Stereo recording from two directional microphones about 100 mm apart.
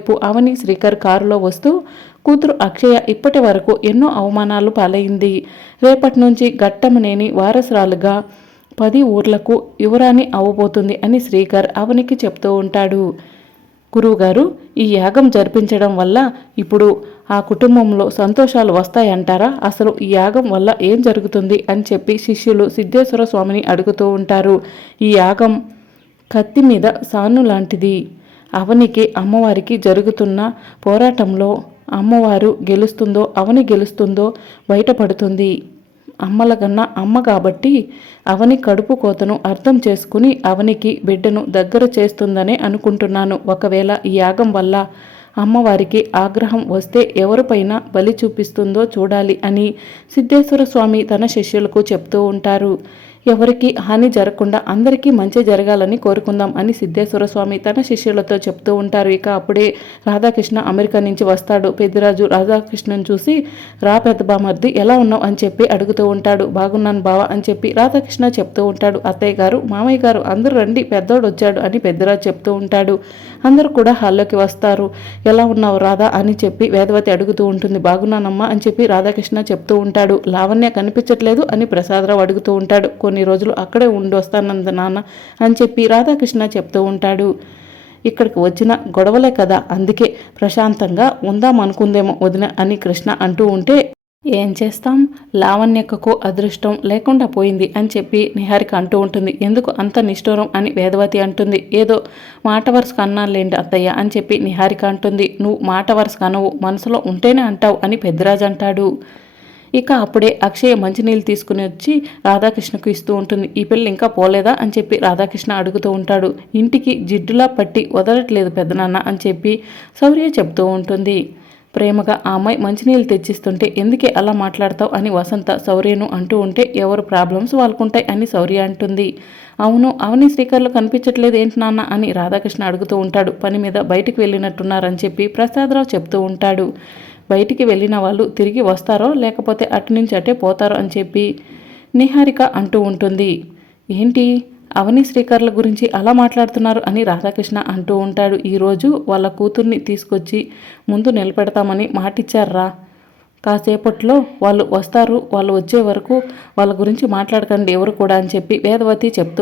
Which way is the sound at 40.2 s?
30° left (ahead or behind).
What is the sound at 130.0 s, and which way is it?
Speech, 15° left (ahead or behind).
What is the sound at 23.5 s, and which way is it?
Speech, 25° left (ahead or behind).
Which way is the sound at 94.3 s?
15° left (ahead or behind).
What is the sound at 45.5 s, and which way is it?
Speech, 25° left (ahead or behind).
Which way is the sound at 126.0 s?
5° left (ahead or behind).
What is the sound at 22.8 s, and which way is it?
Speech, 15° left (ahead or behind).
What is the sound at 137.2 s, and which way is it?
A woman's voice, 20° left (ahead or behind).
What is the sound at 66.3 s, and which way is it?
Speech, 35° left (ahead or behind).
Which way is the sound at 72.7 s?
35° left (ahead or behind).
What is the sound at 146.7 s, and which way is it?
A woman's voice, 20° left (ahead or behind).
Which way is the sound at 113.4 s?
15° left (ahead or behind).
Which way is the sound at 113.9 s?
10° left (ahead or behind).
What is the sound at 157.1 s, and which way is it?
A woman's voice, 30° left (ahead or behind).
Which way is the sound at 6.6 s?
30° left (ahead or behind).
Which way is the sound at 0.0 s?
35° left (ahead or behind).